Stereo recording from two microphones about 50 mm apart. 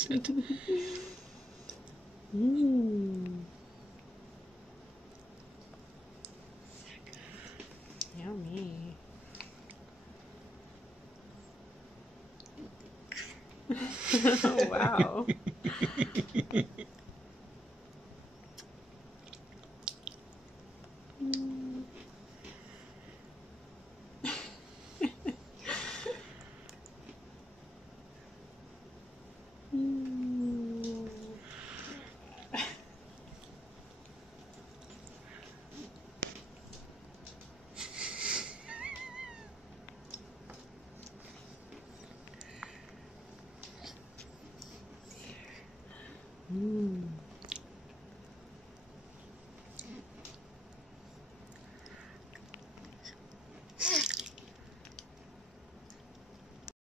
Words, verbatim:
Mmm. Yummy. Oh, wow. Mm.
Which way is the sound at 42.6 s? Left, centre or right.
Centre.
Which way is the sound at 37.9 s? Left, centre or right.
Right.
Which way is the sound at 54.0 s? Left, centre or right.
Centre.